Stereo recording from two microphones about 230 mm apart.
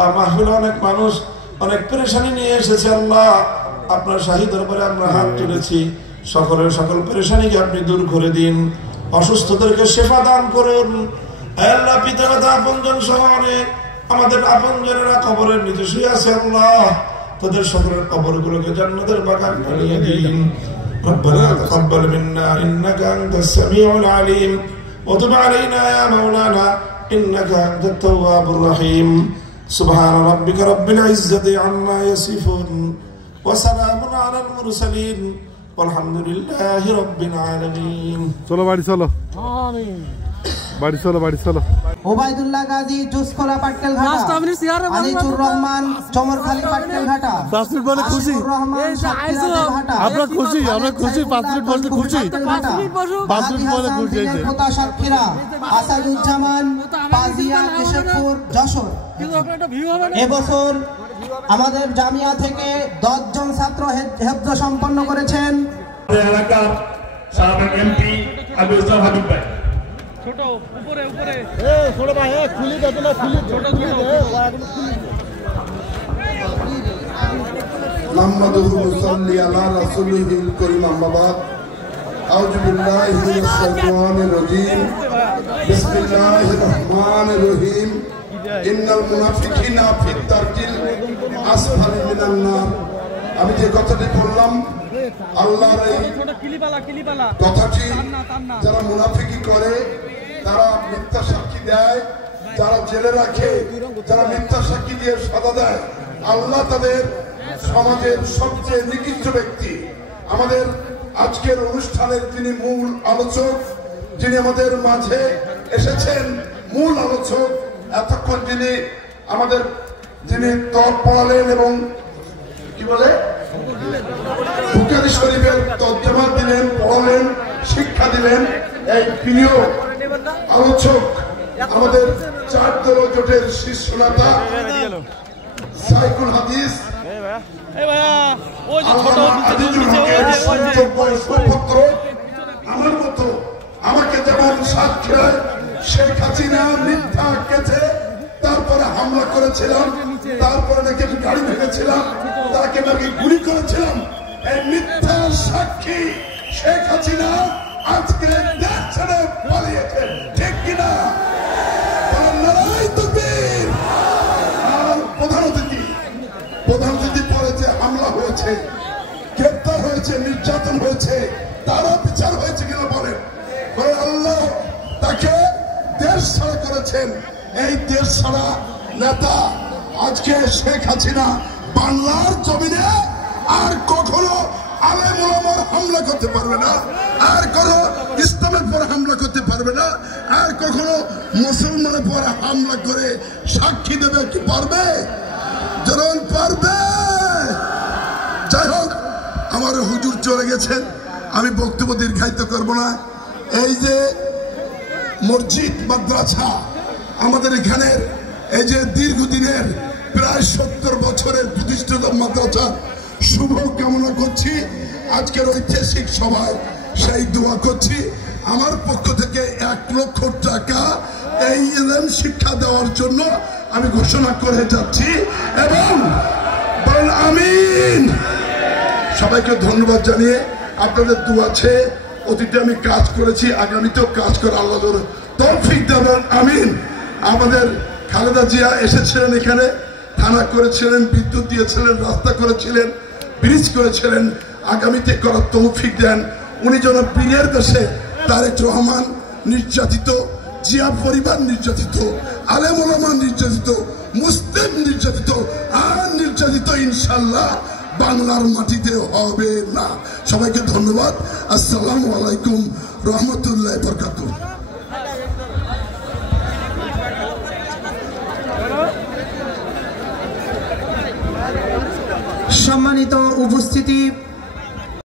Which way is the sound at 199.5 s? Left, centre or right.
Centre.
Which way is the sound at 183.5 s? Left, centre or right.
Right.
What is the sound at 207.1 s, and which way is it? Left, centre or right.
Speech, left.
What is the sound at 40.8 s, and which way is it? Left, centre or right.
Speech, centre.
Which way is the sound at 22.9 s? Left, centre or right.
Left.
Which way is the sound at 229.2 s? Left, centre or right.
Left.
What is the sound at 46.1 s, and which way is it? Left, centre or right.
Speech, centre.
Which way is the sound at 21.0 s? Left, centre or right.
Left.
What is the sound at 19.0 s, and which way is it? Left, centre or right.
A man's voice, left.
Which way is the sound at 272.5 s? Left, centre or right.
Left.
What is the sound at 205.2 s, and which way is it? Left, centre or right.
Speech, left.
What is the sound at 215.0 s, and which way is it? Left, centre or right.
Speech, left.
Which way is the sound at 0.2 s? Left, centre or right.
Left.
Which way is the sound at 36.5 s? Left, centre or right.
Left.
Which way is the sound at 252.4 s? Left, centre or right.
Left.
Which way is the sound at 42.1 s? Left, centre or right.
Centre.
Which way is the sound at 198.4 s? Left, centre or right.
Centre.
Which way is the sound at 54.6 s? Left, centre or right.
Right.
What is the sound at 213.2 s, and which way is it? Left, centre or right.
Music, left.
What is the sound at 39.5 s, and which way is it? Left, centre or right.
Speech, left.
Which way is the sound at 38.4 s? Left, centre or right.
Centre.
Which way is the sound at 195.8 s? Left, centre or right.
Centre.